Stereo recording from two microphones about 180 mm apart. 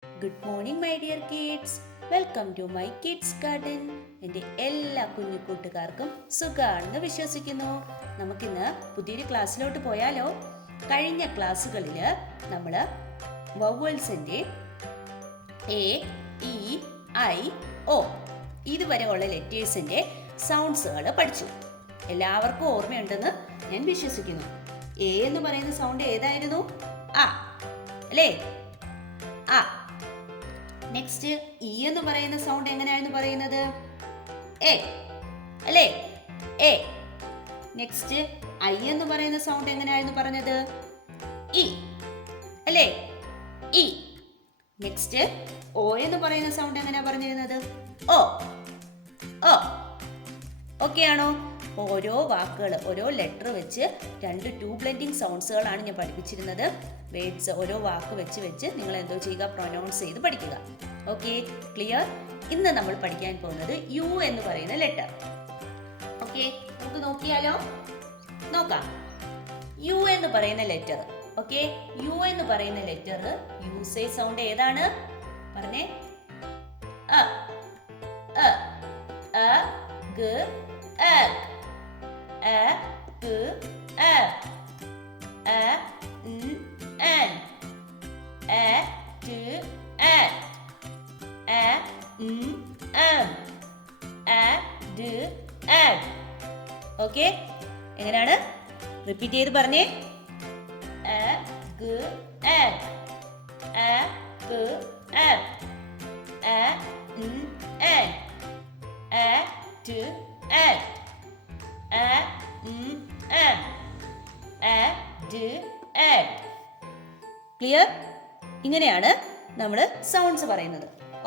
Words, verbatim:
Good morning my dear kids. Welcome to my kids garden. എൻ്റെ എല്ലാ കുഞ്ഞു കൂട്ടുകാർക്കും സുഖാണെന്ന് വിശ്വസിക്കുന്നു. നമുക്കിന്ന് പുതിയൊരു ക്ലാസ്സിലോട്ട് പോയാലോ? കഴിഞ്ഞ ക്ലാസ്സുകളിൽ നമ്മൾ വവൽസിൻ്റെ എ ഇ ഐ ഒ ഇതുവരെ ഉള്ള ലെറ്റേഴ്സിൻ്റെ സൗണ്ട്സുകൾ പഠിച്ചു. എല്ലാവർക്കും ഓർമ്മയുണ്ടെന്ന് ഞാൻ വിശ്വസിക്കുന്നു. എ എന്ന് പറയുന്ന സൗണ്ട് ഏതായിരുന്നു? ആ അല്ലേ? ആ. നെക്സ്റ്റ് ഇ എന്ന് പറയുന്ന സൗണ്ട് എങ്ങനെയായിരുന്നു പറയുന്നത്? എ അല്ലേ? എ. നെക്സ്റ്റ് ഐ എന്ന് പറയുന്ന സൗണ്ട് എങ്ങനെയായിരുന്നു പറഞ്ഞത്? ഇ അല്ലേ? ഇ. നെക്സ്റ്റ് ഒ എന്ന് പറയുന്ന സൗണ്ട് എങ്ങനെയാ പറഞ്ഞിരുന്നത്? ഓ ഓ. ഓക്കെ ആണോ? ഓരോ വാക്കുകൾ ഓരോ ലെറ്റർ വെച്ച് രണ്ട് ടു ബ്ലെൻഡിങ് സൗണ്ട്സുകളാണ് ഞാൻ പഠിപ്പിച്ചിരുന്നത്. വേർഡ്സ് ഓരോ വാക്ക് വെച്ച് വെച്ച് നിങ്ങൾ എന്തോ ചെയ്യുക, പ്രൊനൗൺസ് ചെയ്ത് പഠിക്കുക. Okay, clear? ഇന്ന് നമ്മൾ പഠിക്കാൻ പോകുന്നത് യു എന്ന് പറയുന്ന ലെറ്റർ. ഓക്കെ, നമുക്ക് നോക്കിയാലോ? നോക്കാം. യു എന്ന് പറയുന്ന ലെറ്റർ. ഓക്കെ, യു എന്ന് പറയുന്ന ലെറ്റർ യൂസേജ് സൗണ്ട് ഏതാണ്? പറഞ്ഞേ. അ അ അ ഗ അ a g a a n n a t a a n m a d a. Okay, എങ്ങനെയാണ്? റിപ്പീറ്റ് ചെയ്ത് പറഞ്ഞേ. a g a a g a a n n a t a a m m a d a. Clear? ഇങ്ങനെയാണ് നമ്മൾ sounds പറയുന്നത്.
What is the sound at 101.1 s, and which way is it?
Music, 50° left (ahead or behind).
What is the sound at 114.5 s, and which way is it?
Music, 50° left (ahead or behind).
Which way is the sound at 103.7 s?
50° left (ahead or behind).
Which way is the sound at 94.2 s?
50° left (ahead or behind).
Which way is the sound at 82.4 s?
50° left (ahead or behind).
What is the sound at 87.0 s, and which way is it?
Music, 50° left (ahead or behind).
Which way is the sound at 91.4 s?
50° left (ahead or behind).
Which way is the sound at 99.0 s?
35° left (ahead or behind).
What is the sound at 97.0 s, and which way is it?
Music, 50° left (ahead or behind).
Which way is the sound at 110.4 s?
45° left (ahead or behind).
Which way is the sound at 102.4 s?
45° left (ahead or behind).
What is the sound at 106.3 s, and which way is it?
Music, 45° left (ahead or behind).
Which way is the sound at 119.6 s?
40° left (ahead or behind).